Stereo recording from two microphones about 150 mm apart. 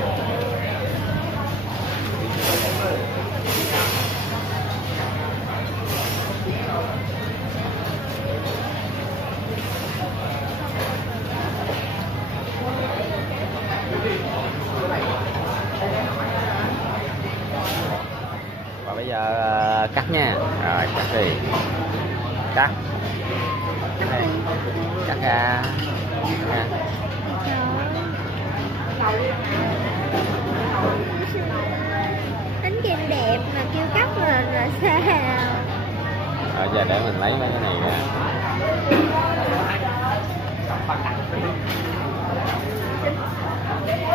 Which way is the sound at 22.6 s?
20° right (ahead or behind).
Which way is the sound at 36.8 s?
30° right (ahead or behind).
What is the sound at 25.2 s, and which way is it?
Speech, 20° right (ahead or behind).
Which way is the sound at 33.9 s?
60° right (ahead or behind).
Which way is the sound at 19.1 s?
15° right (ahead or behind).